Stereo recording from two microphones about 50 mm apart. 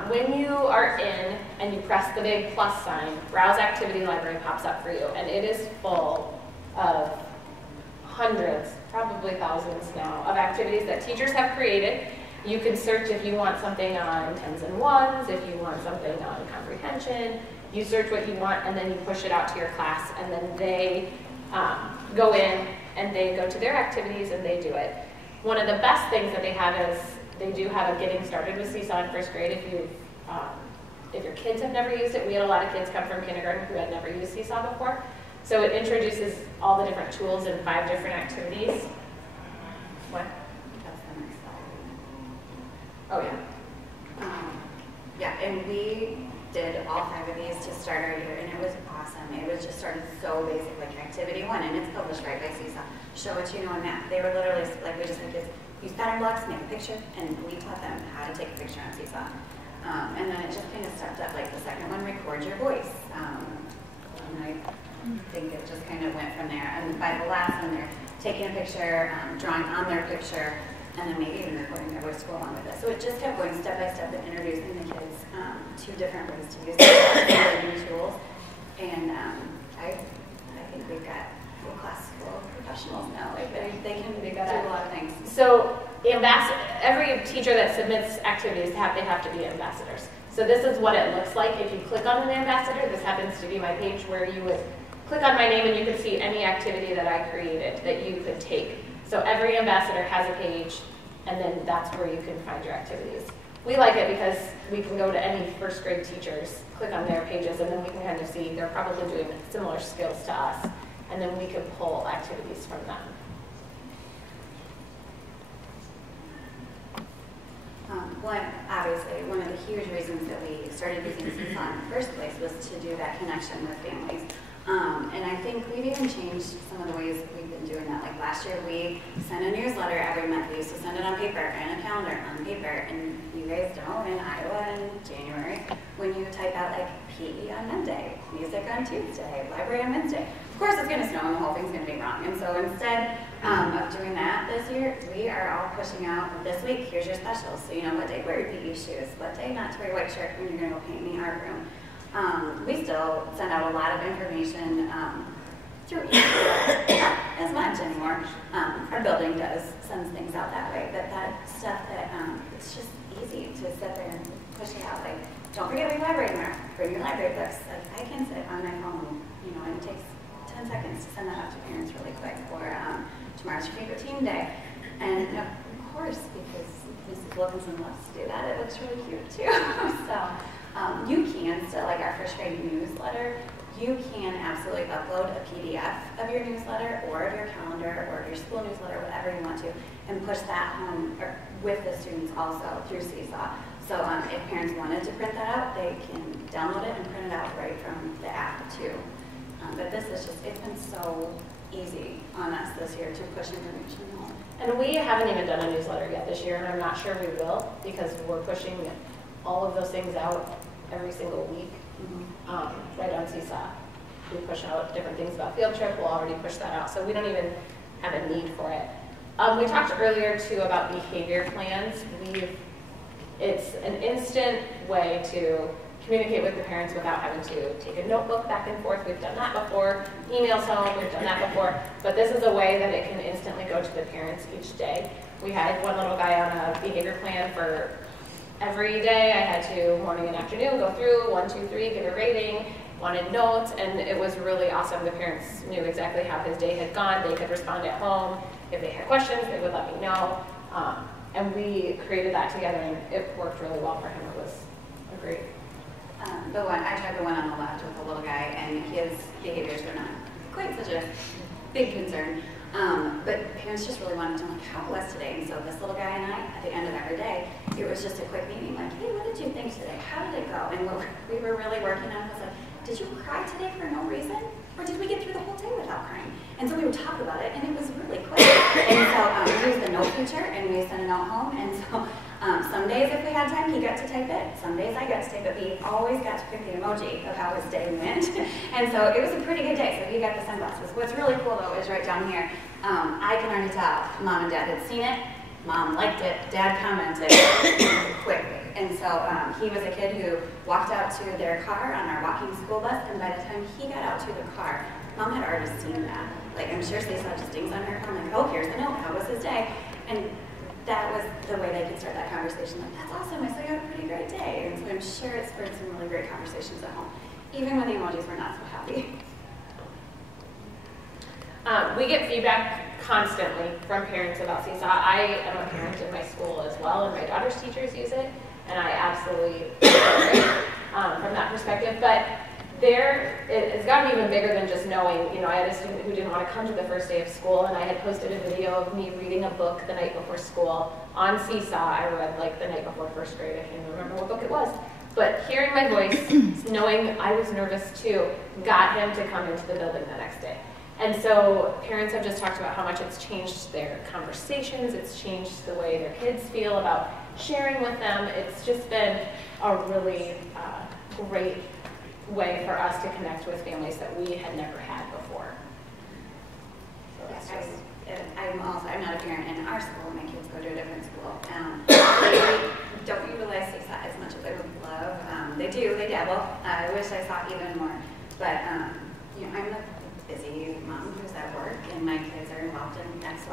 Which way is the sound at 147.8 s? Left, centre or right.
Centre.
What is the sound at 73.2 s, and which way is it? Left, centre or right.
A woman's voice, centre.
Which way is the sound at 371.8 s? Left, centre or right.
Left.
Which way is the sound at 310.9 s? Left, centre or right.
Centre.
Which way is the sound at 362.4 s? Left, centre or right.
Centre.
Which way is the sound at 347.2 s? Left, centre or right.
Centre.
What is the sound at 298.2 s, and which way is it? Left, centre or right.
A woman's voice, centre.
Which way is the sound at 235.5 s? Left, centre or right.
Centre.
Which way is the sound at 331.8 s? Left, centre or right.
Centre.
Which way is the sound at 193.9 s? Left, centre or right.
Centre.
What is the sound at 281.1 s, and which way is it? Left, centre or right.
A woman's voice, centre.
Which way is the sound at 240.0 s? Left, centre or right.
Centre.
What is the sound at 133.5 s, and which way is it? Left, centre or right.
A woman's voice, centre.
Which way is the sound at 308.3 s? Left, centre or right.
Centre.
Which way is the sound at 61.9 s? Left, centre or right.
Centre.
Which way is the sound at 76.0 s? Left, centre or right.
Centre.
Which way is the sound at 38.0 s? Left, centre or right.
Centre.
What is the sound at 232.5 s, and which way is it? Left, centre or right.
A woman's voice, centre.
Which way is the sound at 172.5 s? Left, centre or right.
Centre.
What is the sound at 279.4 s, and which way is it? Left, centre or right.
A woman's voice, left.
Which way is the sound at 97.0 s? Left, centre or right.
Centre.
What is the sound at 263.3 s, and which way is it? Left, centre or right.
A woman's voice, centre.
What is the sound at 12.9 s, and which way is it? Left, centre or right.
A woman's voice, centre.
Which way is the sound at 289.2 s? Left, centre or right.
Centre.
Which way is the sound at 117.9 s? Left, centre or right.
Centre.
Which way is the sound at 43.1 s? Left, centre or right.
Right.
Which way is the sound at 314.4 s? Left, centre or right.
Centre.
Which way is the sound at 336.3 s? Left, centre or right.
Centre.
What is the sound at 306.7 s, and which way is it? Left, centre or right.
A woman's voice, centre.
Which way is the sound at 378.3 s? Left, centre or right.
Centre.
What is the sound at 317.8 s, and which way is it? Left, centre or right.
A woman's voice, centre.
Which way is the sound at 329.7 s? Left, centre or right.
Left.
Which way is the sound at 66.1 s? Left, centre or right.
Centre.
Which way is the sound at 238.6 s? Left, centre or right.
Centre.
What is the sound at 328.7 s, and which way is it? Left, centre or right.
A woman's voice, centre.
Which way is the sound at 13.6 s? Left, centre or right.
Centre.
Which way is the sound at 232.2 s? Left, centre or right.
Centre.